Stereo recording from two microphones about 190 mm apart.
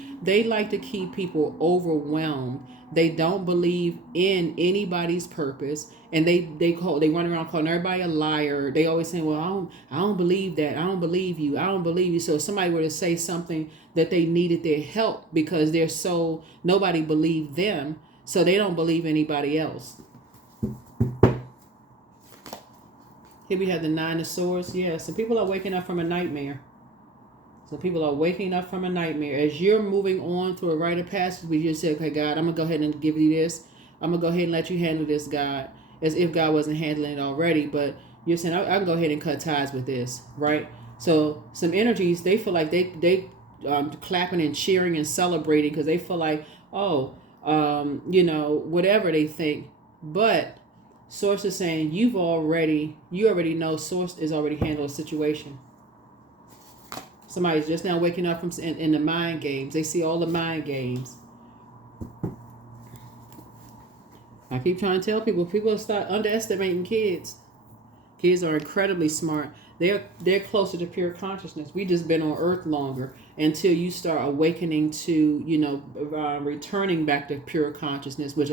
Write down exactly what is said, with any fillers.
They like to keep people overwhelmed. They don't believe in anybody's purpose, and they they call they run around calling everybody a liar. They always say, "Well, I don't I don't believe that. I don't believe you. I don't believe you." So if somebody were to say something that they needed their help because they're so nobody believed them, so they don't believe anybody else. Here we have the Nine of Swords. Yeah, so people are waking up from a nightmare. So people are waking up from a nightmare. As you're moving on through a rite of passage, we just say, okay, God, I'm going to go ahead and give you this. I'm going to go ahead and let you handle this, God. As if God wasn't handling it already. But you're saying, I, I can go ahead and cut ties with this, right? So some energies, they feel like they, they um, clapping and cheering and celebrating because they feel like, oh, um, you know, whatever they think. But Source is saying, you've already, you already know Source is already handled a situation. Somebody's just now waking up from in, in the mind games. They see all the mind games. I keep trying to tell people, people start underestimating kids. Kids are incredibly smart. They're they're closer to pure consciousness. We just been on Earth longer until you start awakening to, you know, uh, returning back to pure consciousness, which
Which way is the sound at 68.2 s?
50° right (ahead or behind).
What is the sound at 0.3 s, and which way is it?
Speech, 40° right (ahead or behind).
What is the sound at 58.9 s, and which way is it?
Speech, 40° right (ahead or behind).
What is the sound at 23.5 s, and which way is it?
Speech, 40° right (ahead or behind).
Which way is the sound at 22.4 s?
15° right (ahead or behind).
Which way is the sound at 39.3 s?
45° right (ahead or behind).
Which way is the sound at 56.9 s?
15° right (ahead or behind).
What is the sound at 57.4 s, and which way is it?
Speech, 40° right (ahead or behind).